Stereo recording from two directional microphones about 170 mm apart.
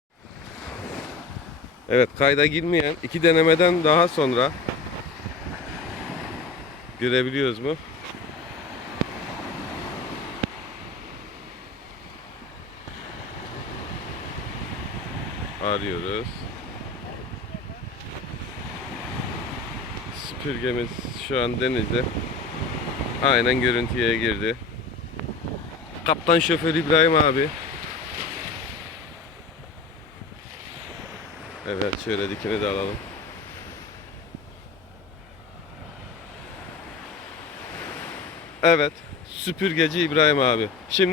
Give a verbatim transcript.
Evet, kayda girmeyen iki denemeden daha sonra görebiliyoruz mu? Arıyoruz. Süpürgemiz şu an denizde. Aynen görüntüye girdi. Kaptan şoför İbrahim abi. Evet, şöyle dikini de alalım. Evet, süpürgeci İbrahim abi. Şimdi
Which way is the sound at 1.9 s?
10° left (ahead or behind).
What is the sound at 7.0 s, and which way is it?
Speech, centre (ahead or behind).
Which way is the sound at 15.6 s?
40° left (ahead or behind).